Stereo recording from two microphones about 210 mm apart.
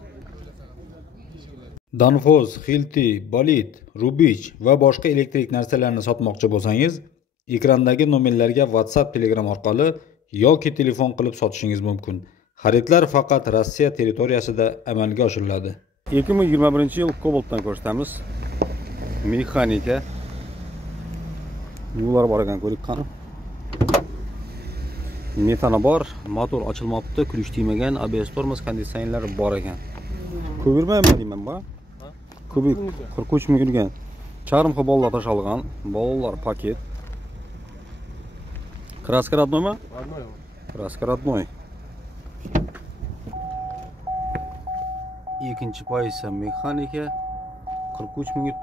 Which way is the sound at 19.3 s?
5° right (ahead or behind).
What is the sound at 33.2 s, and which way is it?
Speech, 10° right (ahead or behind).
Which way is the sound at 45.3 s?
Centre (ahead or behind).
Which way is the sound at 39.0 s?
10° right (ahead or behind).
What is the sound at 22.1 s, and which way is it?
Speech, 15° right (ahead or behind).